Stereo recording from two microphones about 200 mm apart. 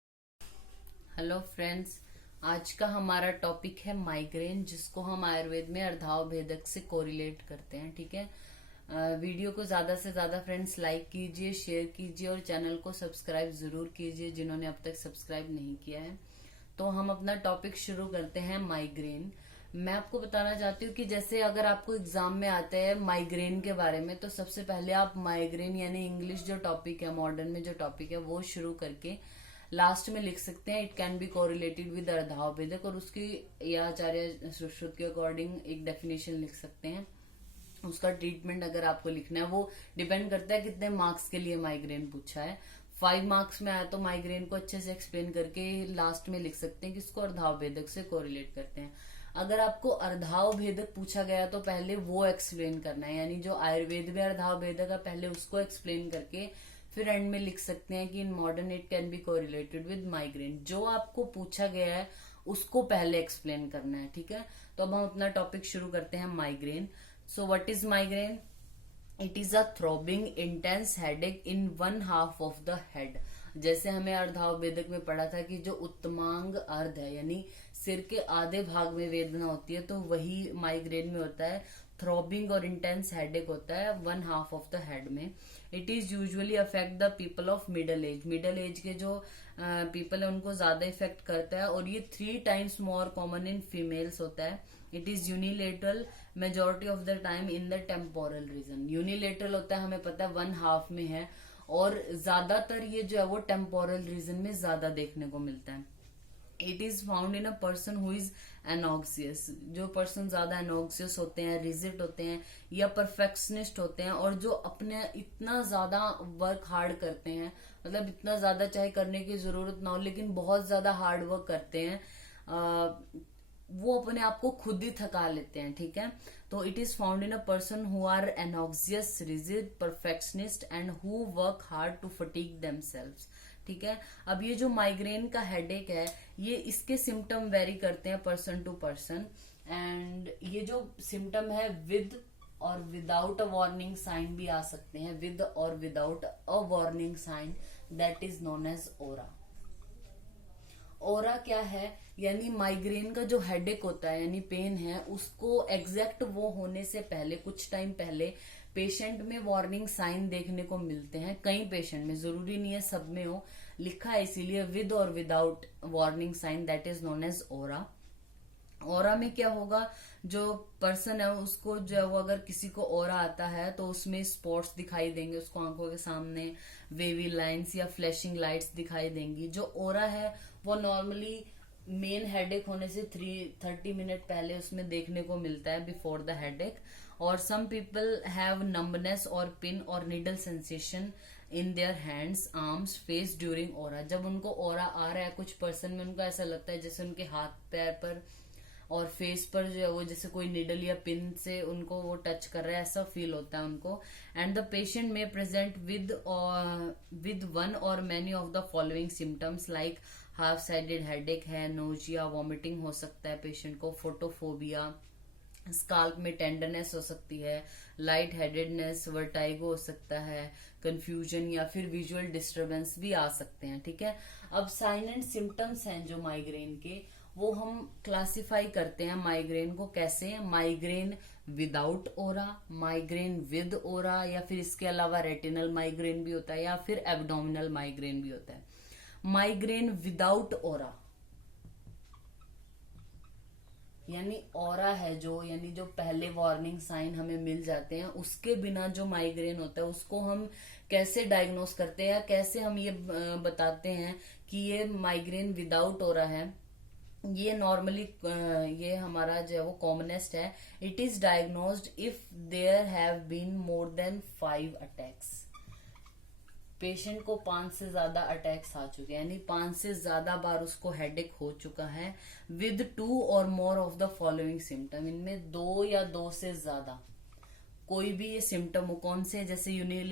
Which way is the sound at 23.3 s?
50° left (ahead or behind).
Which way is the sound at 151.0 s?
35° left (ahead or behind).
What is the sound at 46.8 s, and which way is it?
Speech, 50° left (ahead or behind).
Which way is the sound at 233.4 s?
50° left (ahead or behind).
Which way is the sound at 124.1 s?
50° left (ahead or behind).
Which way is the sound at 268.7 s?
35° left (ahead or behind).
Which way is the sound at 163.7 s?
45° left (ahead or behind).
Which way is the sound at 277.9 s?
40° left (ahead or behind).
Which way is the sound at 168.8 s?
50° left (ahead or behind).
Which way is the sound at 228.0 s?
45° left (ahead or behind).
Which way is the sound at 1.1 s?
50° left (ahead or behind).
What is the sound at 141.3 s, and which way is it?
A woman's voice, 35° left (ahead or behind).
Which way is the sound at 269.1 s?
45° left (ahead or behind).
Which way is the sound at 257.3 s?
45° left (ahead or behind).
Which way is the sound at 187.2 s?
50° left (ahead or behind).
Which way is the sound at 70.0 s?
50° left (ahead or behind).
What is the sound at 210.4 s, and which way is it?
A woman's voice, 50° left (ahead or behind).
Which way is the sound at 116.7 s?
50° left (ahead or behind).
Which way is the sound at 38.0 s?
50° left (ahead or behind).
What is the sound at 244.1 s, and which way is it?
Speech, 35° left (ahead or behind).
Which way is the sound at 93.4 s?
50° left (ahead or behind).